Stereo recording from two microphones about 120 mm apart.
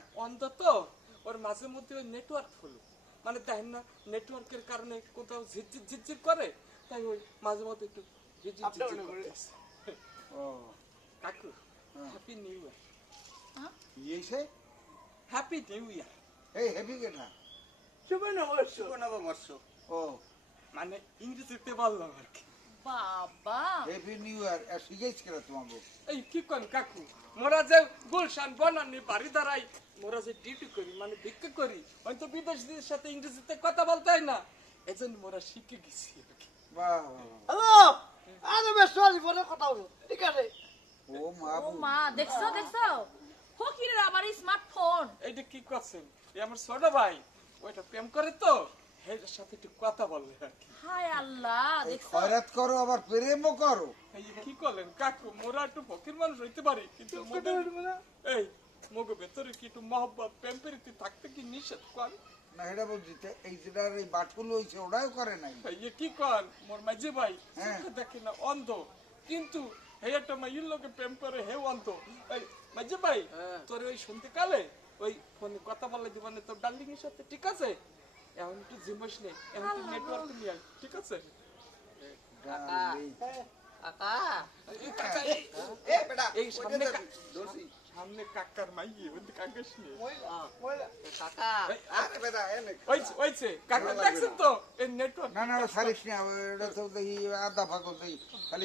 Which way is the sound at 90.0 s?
5° left (ahead or behind).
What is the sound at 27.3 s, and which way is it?
A man's voice, 20° left (ahead or behind).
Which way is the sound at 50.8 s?
10° left (ahead or behind).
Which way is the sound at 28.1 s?
5° left (ahead or behind).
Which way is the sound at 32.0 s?
5° left (ahead or behind).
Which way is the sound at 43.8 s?
25° left (ahead or behind).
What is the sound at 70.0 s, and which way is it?
Speech, 5° left (ahead or behind).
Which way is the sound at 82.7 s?
5° left (ahead or behind).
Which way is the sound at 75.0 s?
5° left (ahead or behind).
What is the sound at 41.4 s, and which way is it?
A woman's voice, 20° left (ahead or behind).